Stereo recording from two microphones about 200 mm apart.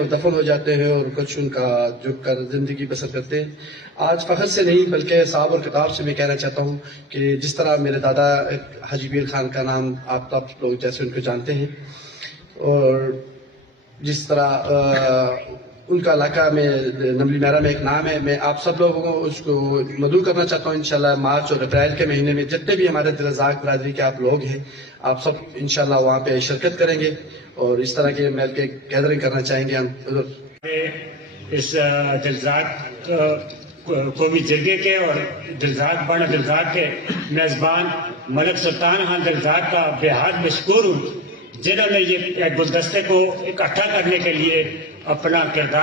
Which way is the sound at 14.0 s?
60° right (ahead or behind).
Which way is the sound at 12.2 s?
55° right (ahead or behind).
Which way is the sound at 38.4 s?
75° right (ahead or behind).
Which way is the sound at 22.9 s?
60° right (ahead or behind).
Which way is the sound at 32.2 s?
80° right.